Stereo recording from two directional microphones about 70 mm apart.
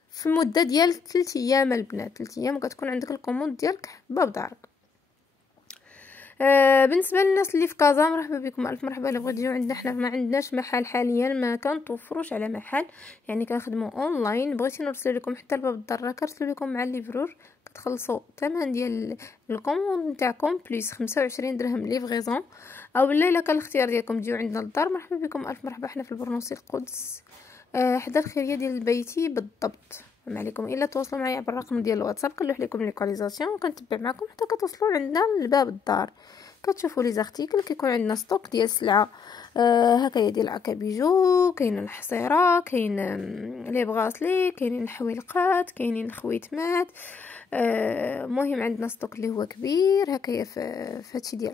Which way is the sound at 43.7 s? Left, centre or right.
Left.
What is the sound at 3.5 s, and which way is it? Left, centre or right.
Speech, left.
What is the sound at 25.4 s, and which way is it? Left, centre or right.
A woman's voice, left.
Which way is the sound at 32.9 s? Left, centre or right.
Left.